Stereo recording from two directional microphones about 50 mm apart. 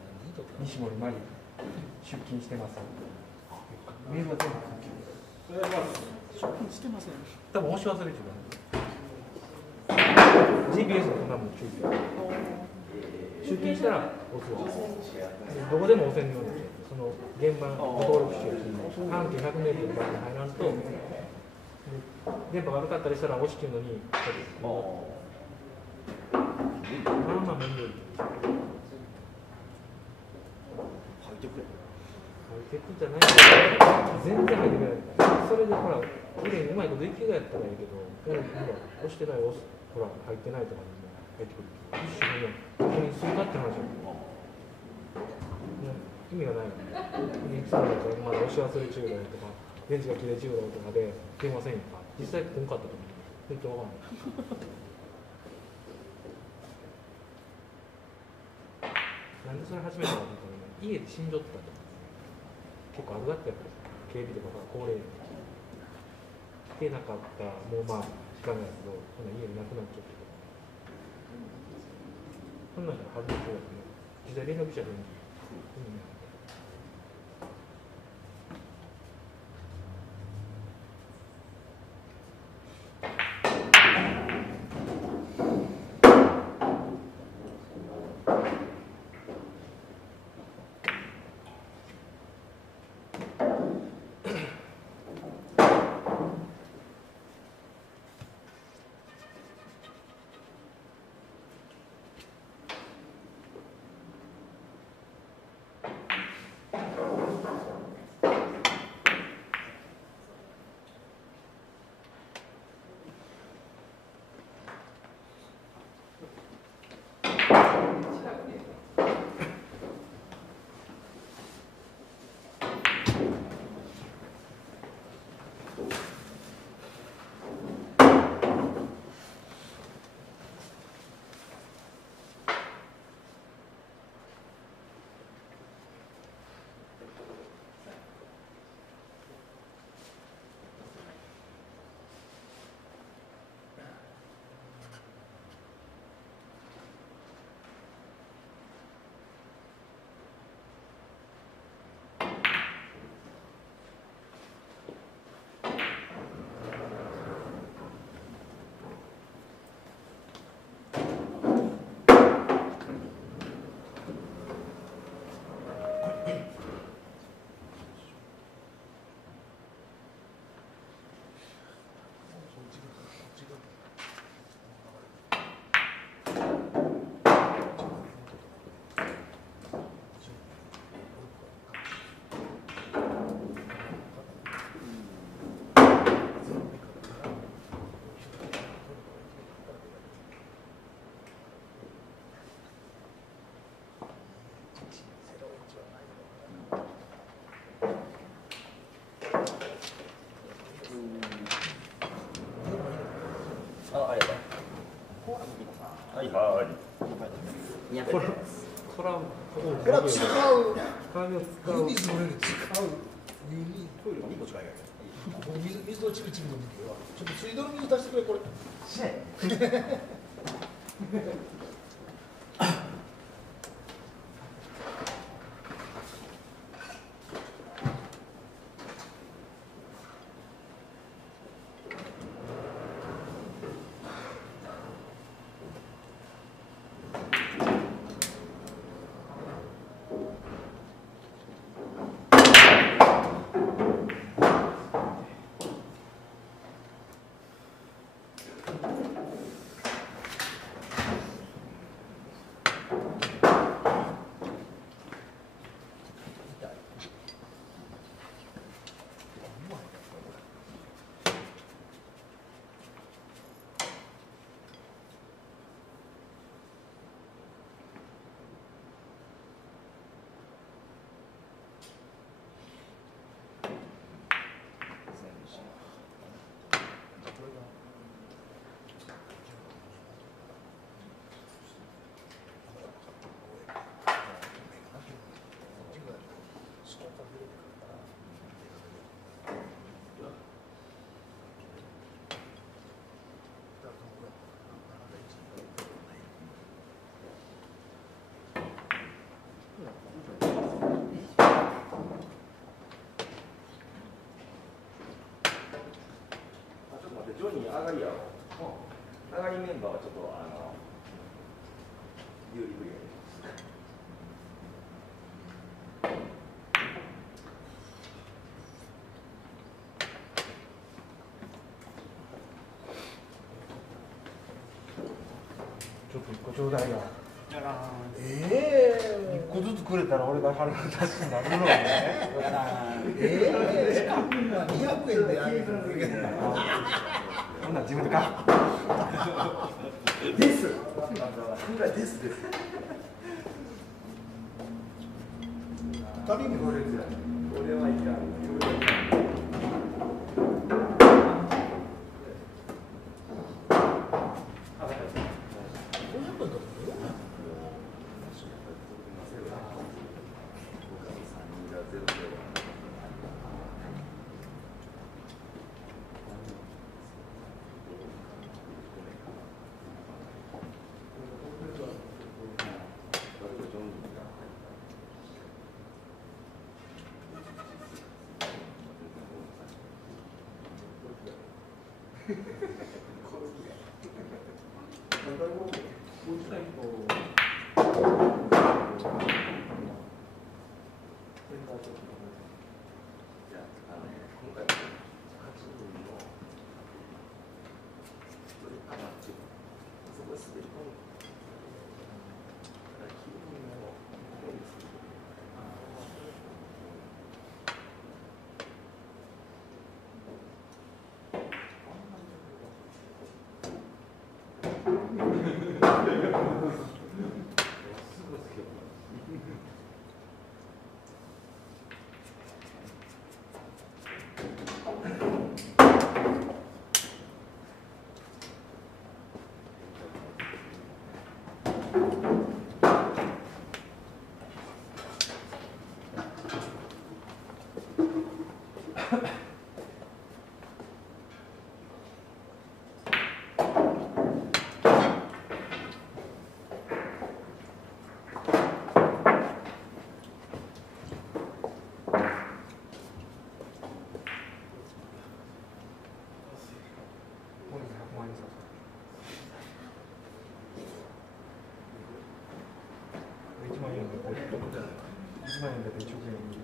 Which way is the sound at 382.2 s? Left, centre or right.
Centre.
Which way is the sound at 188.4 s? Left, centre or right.
Centre.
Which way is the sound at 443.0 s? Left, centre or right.
Centre.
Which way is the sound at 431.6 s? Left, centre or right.
Centre.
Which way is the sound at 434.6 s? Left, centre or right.
Centre.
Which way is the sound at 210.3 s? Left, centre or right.
Centre.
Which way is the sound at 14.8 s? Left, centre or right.
Centre.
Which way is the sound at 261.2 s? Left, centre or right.
Centre.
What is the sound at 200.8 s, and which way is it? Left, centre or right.
Bird, centre.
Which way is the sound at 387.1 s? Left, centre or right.
Centre.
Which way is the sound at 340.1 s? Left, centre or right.
Centre.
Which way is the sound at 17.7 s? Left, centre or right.
Centre.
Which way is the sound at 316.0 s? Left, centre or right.
Centre.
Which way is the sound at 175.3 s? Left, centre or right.
Centre.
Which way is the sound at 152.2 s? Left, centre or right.
Centre.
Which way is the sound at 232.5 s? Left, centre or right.
Centre.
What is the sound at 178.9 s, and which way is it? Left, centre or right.
Ping, centre.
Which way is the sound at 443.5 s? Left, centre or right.
Centre.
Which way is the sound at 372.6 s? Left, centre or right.
Centre.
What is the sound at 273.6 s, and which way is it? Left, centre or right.
Tick-tock, centre.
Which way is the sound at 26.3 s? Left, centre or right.
Centre.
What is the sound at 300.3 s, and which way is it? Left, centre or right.
Hammer, centre.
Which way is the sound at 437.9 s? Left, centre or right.
Centre.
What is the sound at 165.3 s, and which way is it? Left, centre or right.
Livestock, centre.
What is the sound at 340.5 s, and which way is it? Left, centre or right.
Speech, centre.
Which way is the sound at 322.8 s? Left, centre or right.
Centre.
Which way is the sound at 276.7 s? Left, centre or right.
Centre.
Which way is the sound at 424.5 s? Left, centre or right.
Centre.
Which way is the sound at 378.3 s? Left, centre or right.
Centre.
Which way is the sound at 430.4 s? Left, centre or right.
Centre.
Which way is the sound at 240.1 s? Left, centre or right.
Centre.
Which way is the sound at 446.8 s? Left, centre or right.
Centre.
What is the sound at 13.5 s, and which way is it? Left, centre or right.
Speech, centre.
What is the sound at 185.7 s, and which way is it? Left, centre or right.
Hammer, centre.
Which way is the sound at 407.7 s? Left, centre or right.
Centre.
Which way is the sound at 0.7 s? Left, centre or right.
Centre.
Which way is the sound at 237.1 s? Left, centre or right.
Centre.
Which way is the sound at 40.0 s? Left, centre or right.
Right.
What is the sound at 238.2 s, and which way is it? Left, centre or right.
Tick-tock, centre.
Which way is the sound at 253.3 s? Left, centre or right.
Centre.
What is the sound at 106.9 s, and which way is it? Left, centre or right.
Dog, centre.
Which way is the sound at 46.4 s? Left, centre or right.
Centre.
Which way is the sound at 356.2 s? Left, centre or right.
Centre.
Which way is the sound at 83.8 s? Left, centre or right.
Centre.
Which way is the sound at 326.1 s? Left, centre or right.
Centre.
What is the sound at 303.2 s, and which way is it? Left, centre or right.
Tap, centre.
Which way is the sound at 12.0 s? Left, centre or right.
Centre.